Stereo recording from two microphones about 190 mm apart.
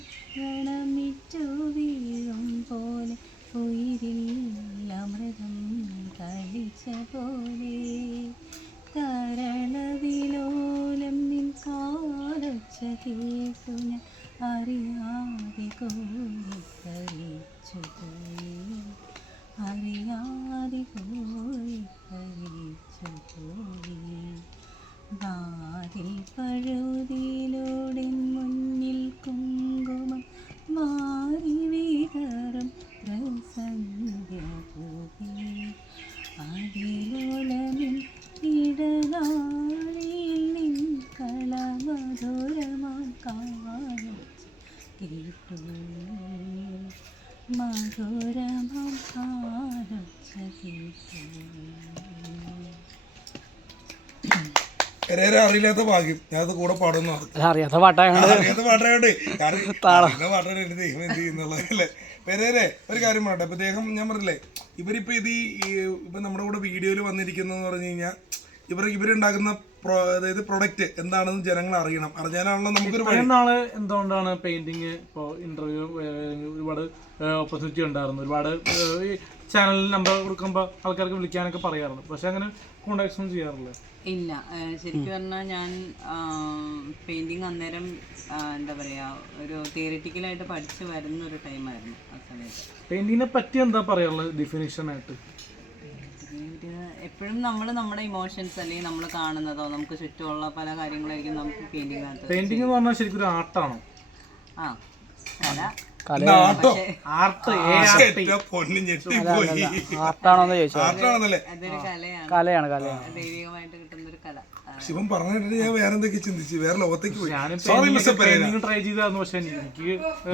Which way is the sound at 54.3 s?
Centre (ahead or behind).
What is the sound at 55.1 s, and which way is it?
Speech, 40° left (ahead or behind).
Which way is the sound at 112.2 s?
10° left (ahead or behind).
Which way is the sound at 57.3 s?
10° left (ahead or behind).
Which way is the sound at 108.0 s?
40° left (ahead or behind).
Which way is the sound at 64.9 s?
40° left (ahead or behind).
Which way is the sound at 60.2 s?
40° left (ahead or behind).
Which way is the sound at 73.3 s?
10° left (ahead or behind).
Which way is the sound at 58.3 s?
45° left (ahead or behind).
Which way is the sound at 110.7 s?
40° left (ahead or behind).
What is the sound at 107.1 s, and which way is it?
Speech, 10° left (ahead or behind).